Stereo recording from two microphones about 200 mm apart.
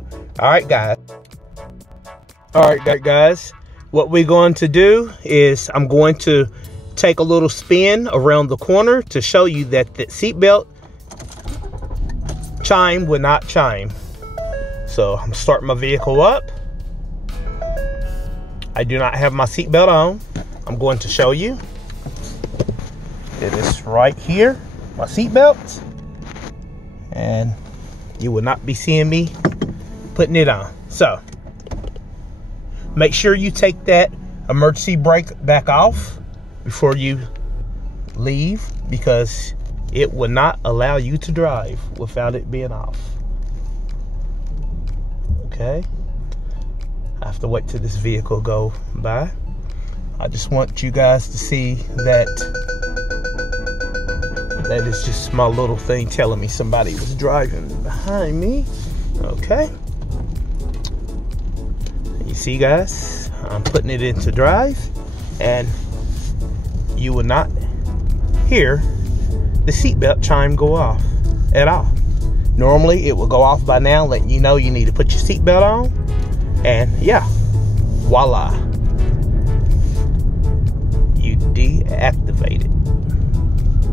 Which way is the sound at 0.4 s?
10° left (ahead or behind).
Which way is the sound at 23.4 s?
15° left (ahead or behind).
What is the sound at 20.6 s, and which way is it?
Speech, 10° left (ahead or behind).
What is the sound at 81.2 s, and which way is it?
Music, 10° left (ahead or behind).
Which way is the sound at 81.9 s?
10° left (ahead or behind).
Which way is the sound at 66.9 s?
10° left (ahead or behind).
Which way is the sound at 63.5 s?
Centre (ahead or behind).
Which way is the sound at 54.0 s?
5° left (ahead or behind).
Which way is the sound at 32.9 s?
5° left (ahead or behind).